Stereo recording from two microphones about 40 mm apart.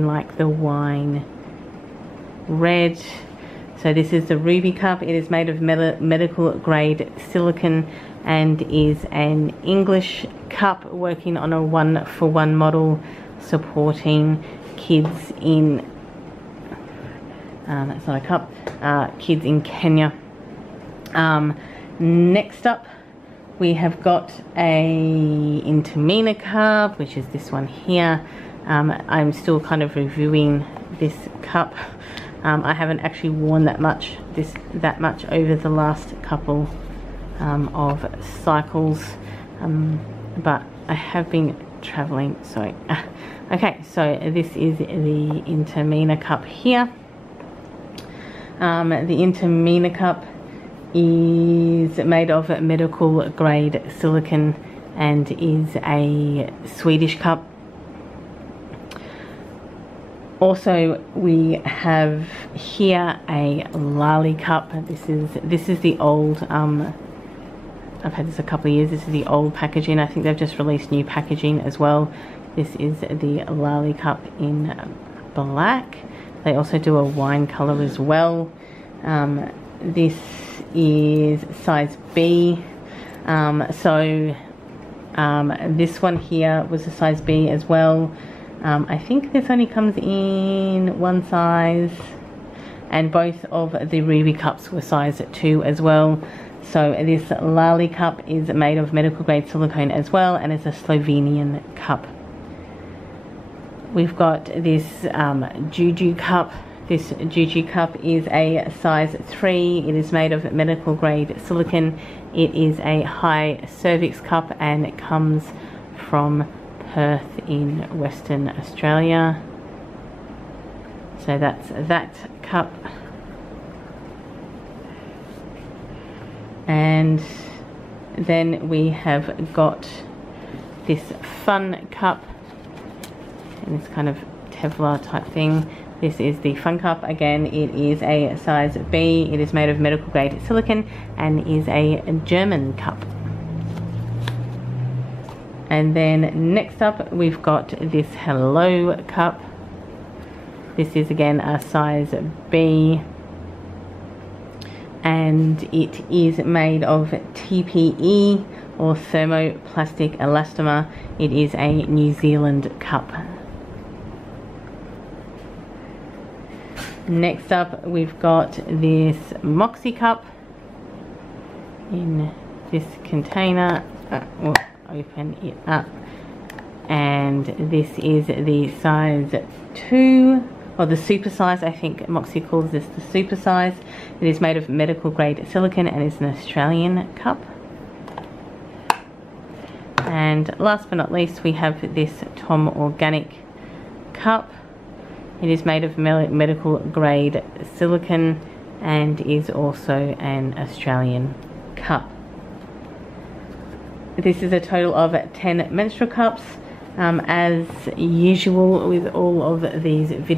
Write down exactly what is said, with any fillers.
like the wine red. So this is the Ruby cup. It is made of med medical grade silicone and is an English cup working on a one for one model supporting kids in, uh, that's not a cup, uh, kids in Kenya. Um, next up we have got a Intamina cup, which is this one here. Um, I'm still kind of reviewing this cup. Um, I haven't actually worn that much, this that much over the last couple um, of cycles, um, but I have been traveling. So, uh, okay, so this is the Intamina cup here. Um, the Intamina cup is made of medical grade silicone and is a Swedish cup. Also, we have here a Lali cup. This is this is the old. Um, I've had this a couple of years. This is the old packaging. I think they've just released new packaging as well. This is the Lali cup in black. They also do a wine color as well. Um, this is size B. Um, so um, this one here was a size B as well. Um, I think this only comes in one size, and both of the Ruby cups were size two as well. So this Lali cup is made of medical grade silicone as well, and it's a Slovenian cup. We've got this um, Juju cup. This Juju cup is a size three. It is made of medical grade silicone. It is a high cervix cup and it comes from Perth in Western Australia. So that's that cup. And then we have got this Fun cup in this kind of Teflon type thing. This is the Fun cup. Again, it is a size B. It is made of medical grade silicone and is a German cup. And then next up we've got this Hello cup. This is again a size B, and it is made of T P E or thermoplastic elastomer. It is a New Zealand cup. Next up we've got this Moxie cup in this container. Uh, well, open it up, and this is the size two, or the super size. I think Moxie calls this the super size. It is made of medical grade silicone and is an Australian cup. And last but not least we have this Tom Organic cup. It is made of medical grade silicone and is also an Australian cup. This is a total of ten menstrual cups. Um, as usual with all of these videos,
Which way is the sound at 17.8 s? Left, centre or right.
Centre.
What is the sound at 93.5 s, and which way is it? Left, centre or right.
Speech, left.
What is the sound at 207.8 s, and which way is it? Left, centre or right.
Speech, centre.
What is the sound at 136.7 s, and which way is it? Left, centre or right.
A woman's voice, centre.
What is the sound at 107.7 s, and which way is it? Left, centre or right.
A woman's voice, centre.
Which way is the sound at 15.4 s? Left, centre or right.
Centre.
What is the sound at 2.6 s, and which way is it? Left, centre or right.
A woman's voice, centre.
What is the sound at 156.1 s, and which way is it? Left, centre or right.
A woman's voice, centre.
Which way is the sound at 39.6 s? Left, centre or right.
Right.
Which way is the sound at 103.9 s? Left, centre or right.
Centre.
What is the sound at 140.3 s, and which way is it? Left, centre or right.
A woman's voice, centre.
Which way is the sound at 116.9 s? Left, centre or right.
Centre.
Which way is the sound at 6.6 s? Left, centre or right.
Centre.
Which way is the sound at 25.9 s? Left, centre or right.
Right.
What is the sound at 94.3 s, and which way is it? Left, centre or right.
A woman's voice, centre.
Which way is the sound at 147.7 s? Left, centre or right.
Centre.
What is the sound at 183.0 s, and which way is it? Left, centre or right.
A woman's voice, left.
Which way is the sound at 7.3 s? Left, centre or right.
Centre.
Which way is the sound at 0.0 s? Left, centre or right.
Centre.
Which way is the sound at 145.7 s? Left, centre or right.
Centre.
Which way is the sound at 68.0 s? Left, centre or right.
Centre.